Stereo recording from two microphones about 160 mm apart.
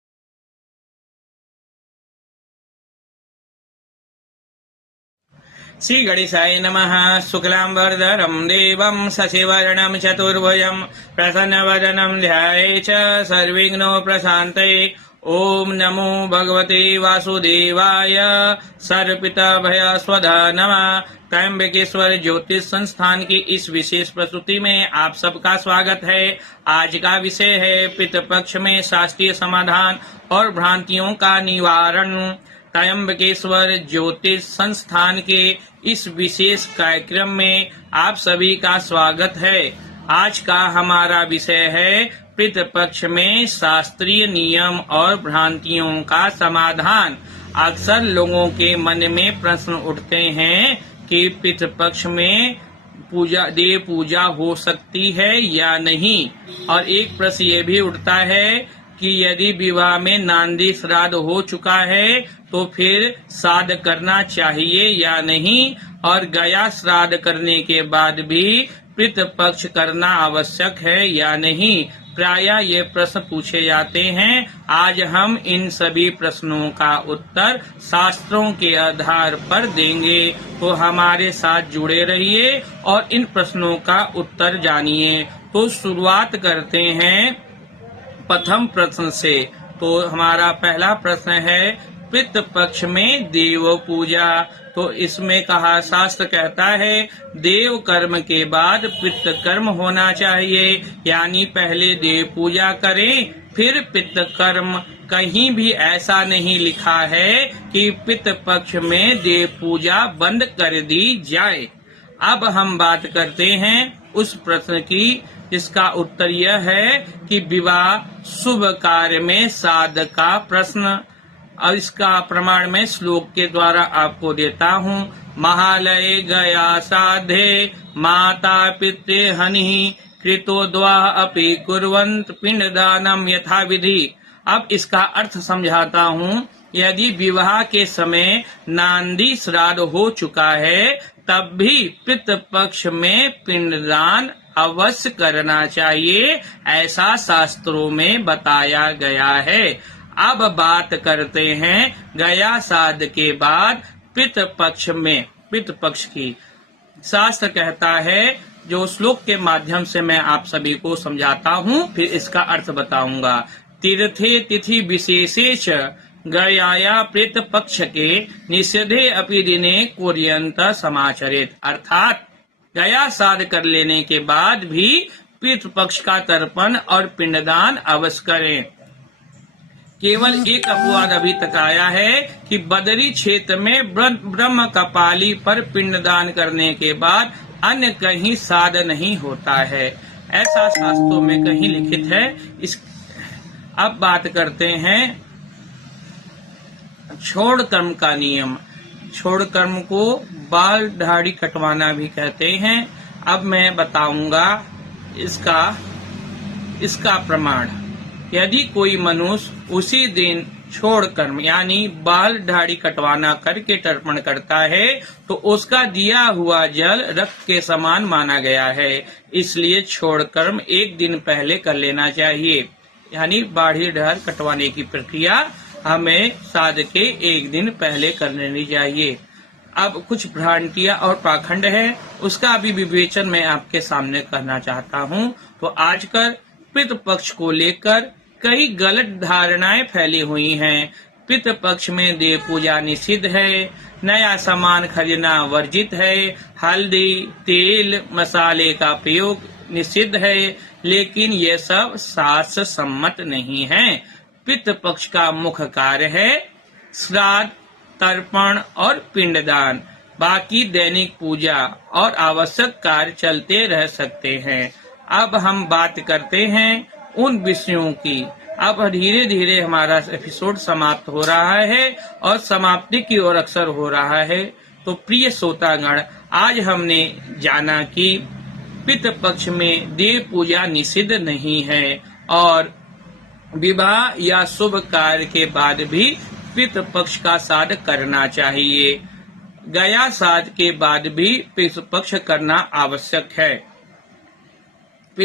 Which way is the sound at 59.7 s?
15° right (ahead or behind).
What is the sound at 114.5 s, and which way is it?
Speech, 45° right (ahead or behind).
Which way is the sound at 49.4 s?
15° right (ahead or behind).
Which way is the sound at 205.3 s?
15° right (ahead or behind).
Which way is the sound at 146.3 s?
15° right (ahead or behind).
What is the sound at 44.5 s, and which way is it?
Speech, 15° right (ahead or behind).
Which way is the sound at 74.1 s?
15° right (ahead or behind).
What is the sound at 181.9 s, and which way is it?
Speech, 15° right (ahead or behind).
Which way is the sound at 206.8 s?
10° right (ahead or behind).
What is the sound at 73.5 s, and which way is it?
Speech, 45° right (ahead or behind).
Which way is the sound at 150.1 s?
15° right (ahead or behind).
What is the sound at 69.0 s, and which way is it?
Speech, 15° right (ahead or behind).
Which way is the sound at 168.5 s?
15° right (ahead or behind).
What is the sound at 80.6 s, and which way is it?
Speech, 10° right (ahead or behind).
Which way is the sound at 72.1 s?
15° right (ahead or behind).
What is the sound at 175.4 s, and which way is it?
Speech, 15° right (ahead or behind).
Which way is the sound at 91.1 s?
15° right (ahead or behind).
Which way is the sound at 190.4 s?
15° right (ahead or behind).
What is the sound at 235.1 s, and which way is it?
Speech, 15° right (ahead or behind).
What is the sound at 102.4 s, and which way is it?
Speech, 15° right (ahead or behind).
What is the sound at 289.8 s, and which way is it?
A man's voice, 15° right (ahead or behind).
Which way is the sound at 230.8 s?
15° right (ahead or behind).